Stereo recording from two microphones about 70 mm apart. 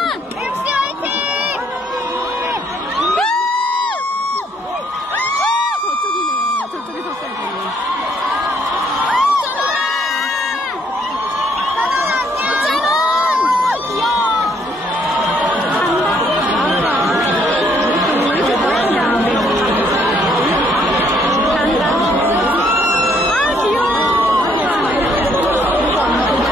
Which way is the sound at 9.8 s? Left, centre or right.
Centre.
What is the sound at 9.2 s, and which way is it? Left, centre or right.
Crowd, centre.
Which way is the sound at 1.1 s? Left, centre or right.
Right.